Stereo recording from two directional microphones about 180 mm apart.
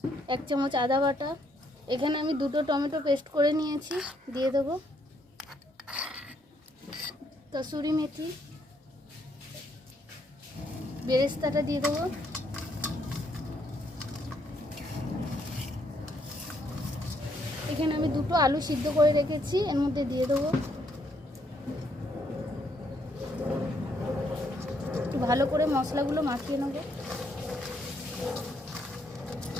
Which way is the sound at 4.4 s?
20° right (ahead or behind).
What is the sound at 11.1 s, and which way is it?
A woman's voice, 20° right (ahead or behind).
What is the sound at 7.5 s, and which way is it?
A woman's voice, 25° right (ahead or behind).